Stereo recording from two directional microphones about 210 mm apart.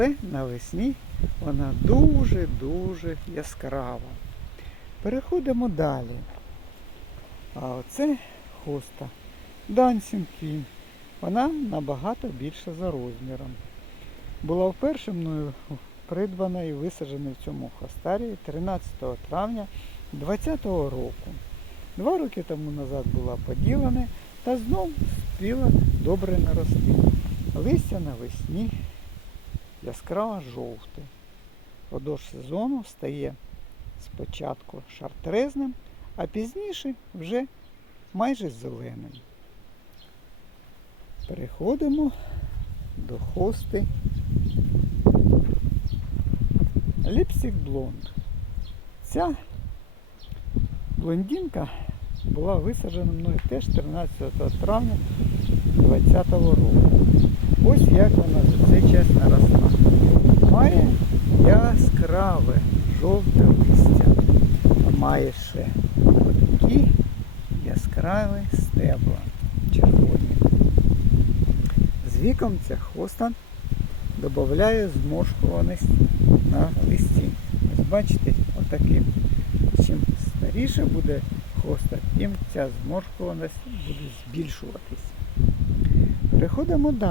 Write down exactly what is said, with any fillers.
Але навесні вона дуже-дуже яскрава. Переходимо далі. А оце хоста Dancing Queen. Вона набагато більша за розміром. Була вперше мною придбана і висаджена в цьому хостарі тринадцятого травня двадцятого року. Два роки тому назад була поділена та знов спіла добре нарости. Листя навесні яскраво жовте. Продовж сезону стає спочатку шартрезним, а пізніше вже майже зеленим. Переходимо до хости Lipstick Blonde. Ця блондинка була висаджена мною теж тринадцятого травня двадцятого року. Ось як вона за цей час наросла. Має яскраве жовте листя. Має ще такі яскраві стебла червоні. З віком ця хоста додає зморшкуваність на листі. Ось бачите, отаким. Чим старіше буде хоста, тим ця зморшкуваність буде збільшуватись. Переходимо далі.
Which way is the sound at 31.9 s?
Centre (ahead or behind).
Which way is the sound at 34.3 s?
5° left (ahead or behind).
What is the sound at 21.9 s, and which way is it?
Speech, 5° left (ahead or behind).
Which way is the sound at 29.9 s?
Centre (ahead or behind).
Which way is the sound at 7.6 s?
10° left (ahead or behind).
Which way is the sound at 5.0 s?
5° left (ahead or behind).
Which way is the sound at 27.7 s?
5° left (ahead or behind).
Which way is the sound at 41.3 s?
30° left (ahead or behind).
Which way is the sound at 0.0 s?
5° left (ahead or behind).